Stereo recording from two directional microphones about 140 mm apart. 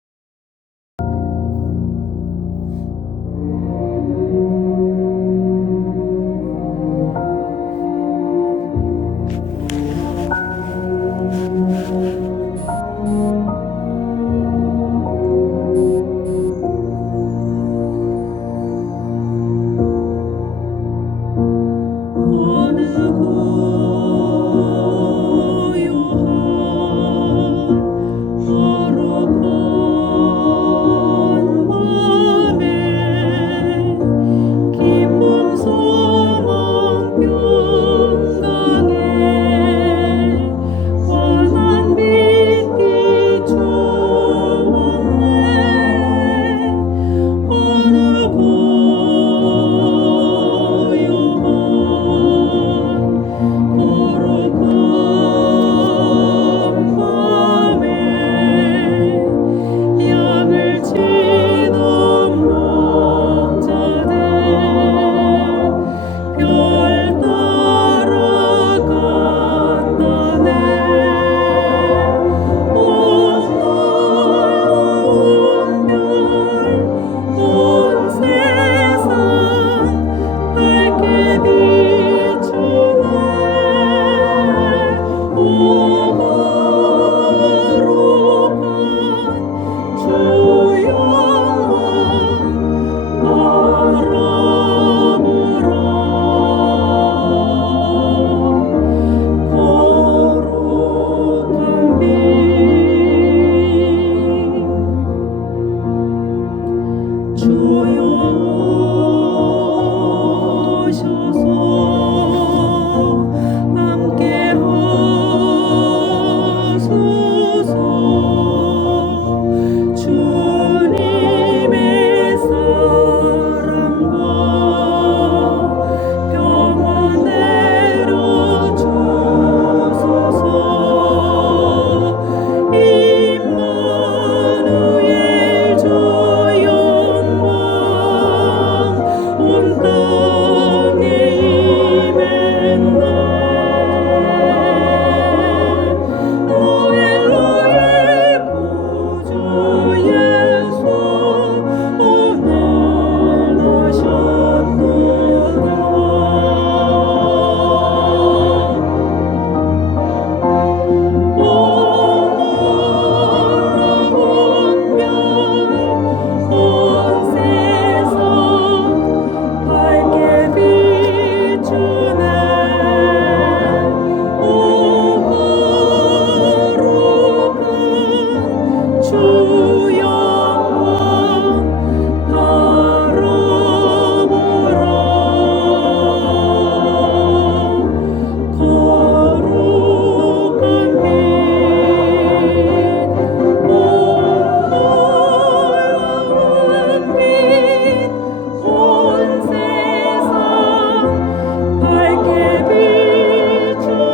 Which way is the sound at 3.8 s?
60° left (ahead or behind).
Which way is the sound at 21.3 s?
35° left (ahead or behind).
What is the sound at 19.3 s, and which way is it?
Music, 30° left (ahead or behind).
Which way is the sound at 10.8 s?
45° left (ahead or behind).